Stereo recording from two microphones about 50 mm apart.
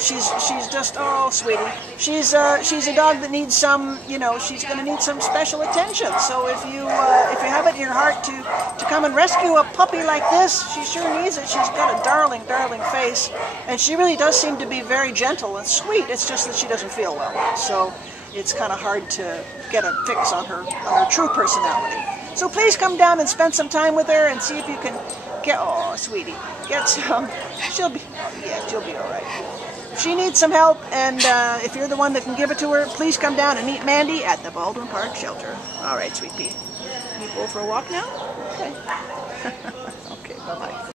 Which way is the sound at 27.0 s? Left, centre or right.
Right.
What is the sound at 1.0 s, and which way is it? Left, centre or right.
Speech, right.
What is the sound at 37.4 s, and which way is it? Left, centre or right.
Speech, centre.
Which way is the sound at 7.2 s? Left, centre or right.
Right.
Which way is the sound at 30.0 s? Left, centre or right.
Right.